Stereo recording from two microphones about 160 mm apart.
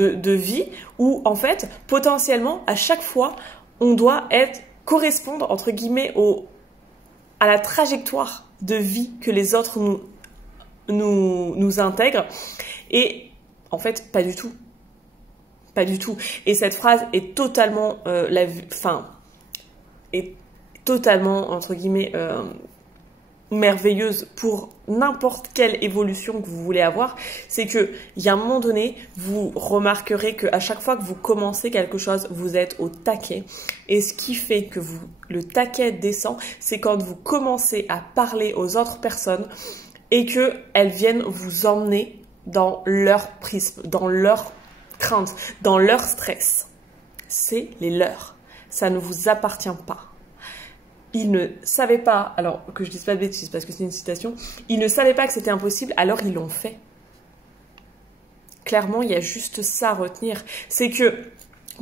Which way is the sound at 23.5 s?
15° left (ahead or behind).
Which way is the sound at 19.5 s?
15° left (ahead or behind).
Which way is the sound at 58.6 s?
15° left (ahead or behind).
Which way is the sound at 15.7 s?
15° left (ahead or behind).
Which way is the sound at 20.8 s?
15° left (ahead or behind).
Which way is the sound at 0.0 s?
15° left (ahead or behind).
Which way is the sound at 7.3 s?
15° left (ahead or behind).